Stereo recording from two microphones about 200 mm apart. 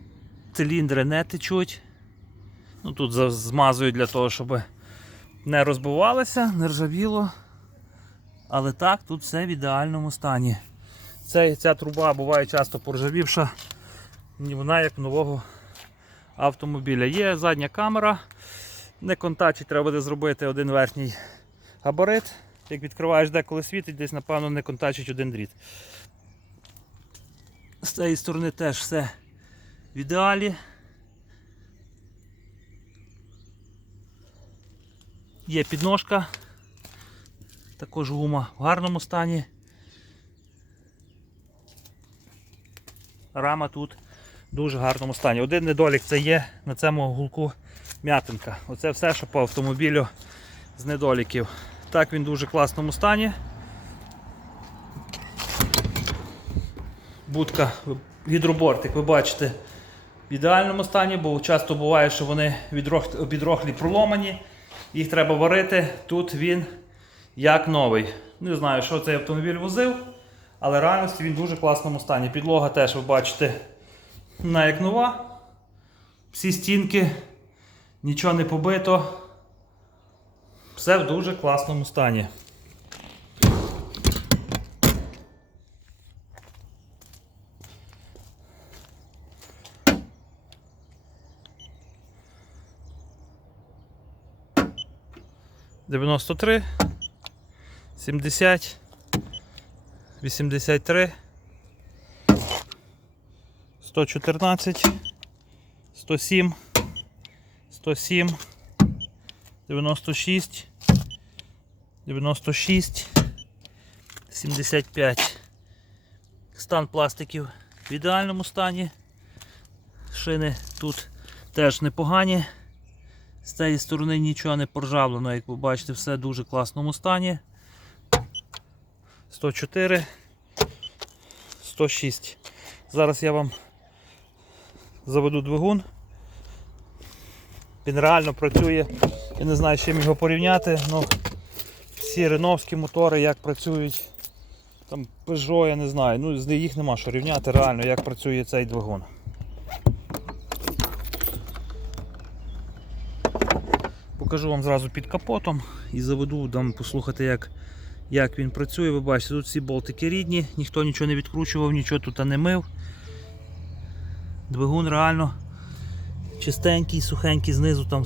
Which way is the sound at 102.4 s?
15° right (ahead or behind).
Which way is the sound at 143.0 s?
15° right (ahead or behind).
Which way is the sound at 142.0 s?
Centre (ahead or behind).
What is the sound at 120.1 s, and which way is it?
Speech, 5° left (ahead or behind).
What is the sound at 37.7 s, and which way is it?
Speech, centre (ahead or behind).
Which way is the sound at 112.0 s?
5° right (ahead or behind).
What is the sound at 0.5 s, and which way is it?
Speech, centre (ahead or behind).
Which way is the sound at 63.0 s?
5° left (ahead or behind).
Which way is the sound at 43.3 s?
10° left (ahead or behind).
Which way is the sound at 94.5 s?
Centre (ahead or behind).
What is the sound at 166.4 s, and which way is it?
Speech, 25° right (ahead or behind).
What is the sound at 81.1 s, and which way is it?
Speech, 10° right (ahead or behind).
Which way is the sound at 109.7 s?
5° right (ahead or behind).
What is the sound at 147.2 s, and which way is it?
Speech, 20° right (ahead or behind).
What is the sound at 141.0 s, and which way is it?
Keys jangling, 25° right (ahead or behind).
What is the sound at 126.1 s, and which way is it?
Speech, 5° left (ahead or behind).